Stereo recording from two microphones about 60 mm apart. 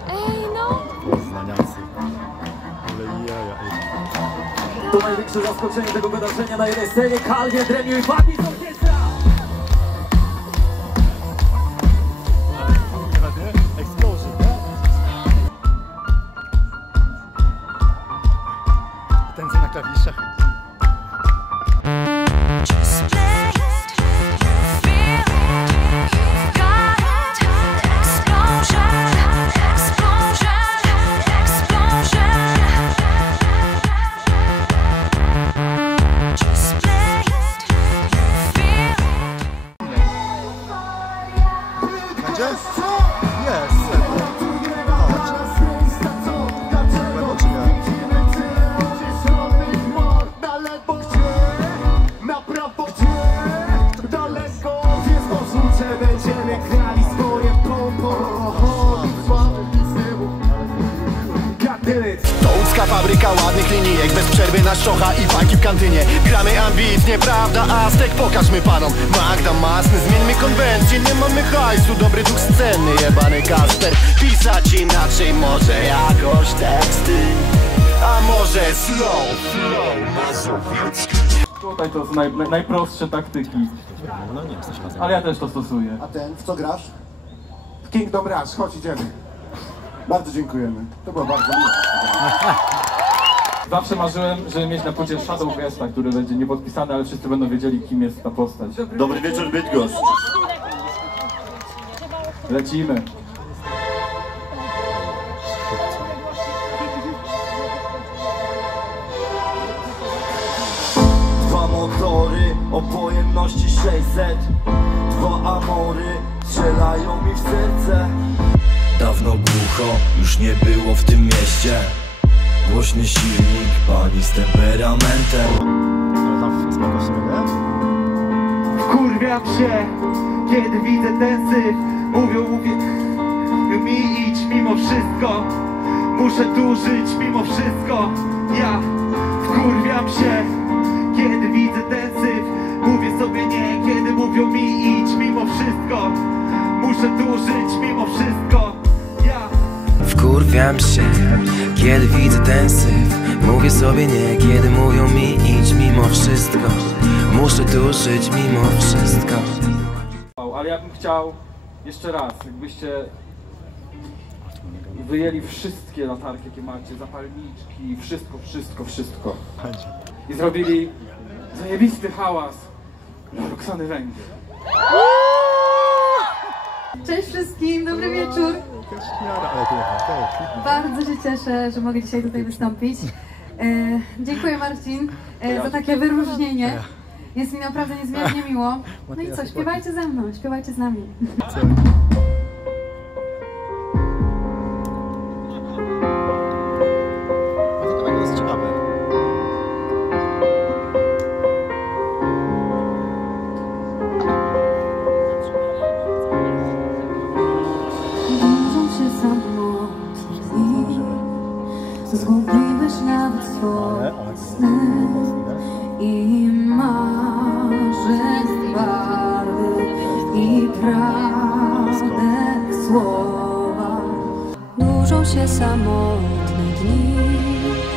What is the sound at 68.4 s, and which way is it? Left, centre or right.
Music, centre.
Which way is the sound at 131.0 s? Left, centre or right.
Left.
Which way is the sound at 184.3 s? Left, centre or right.
Centre.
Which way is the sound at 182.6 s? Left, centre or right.
Left.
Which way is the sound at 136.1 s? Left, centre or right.
Centre.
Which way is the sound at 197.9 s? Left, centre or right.
Centre.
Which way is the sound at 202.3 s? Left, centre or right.
Centre.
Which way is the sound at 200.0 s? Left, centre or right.
Centre.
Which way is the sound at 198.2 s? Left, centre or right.
Centre.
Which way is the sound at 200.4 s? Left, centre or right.
Centre.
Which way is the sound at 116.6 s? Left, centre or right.
Centre.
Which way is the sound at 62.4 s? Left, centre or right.
Centre.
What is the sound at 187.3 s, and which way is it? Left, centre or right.
A woman's voice, left.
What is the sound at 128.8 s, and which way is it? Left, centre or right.
Speech, left.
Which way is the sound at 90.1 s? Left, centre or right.
Centre.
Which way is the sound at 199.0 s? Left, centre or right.
Right.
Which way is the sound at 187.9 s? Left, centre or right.
Centre.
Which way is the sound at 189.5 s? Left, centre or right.
Centre.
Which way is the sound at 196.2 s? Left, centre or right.
Centre.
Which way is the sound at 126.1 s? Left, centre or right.
Centre.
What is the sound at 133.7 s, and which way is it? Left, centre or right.
Music, left.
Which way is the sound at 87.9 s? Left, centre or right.
Left.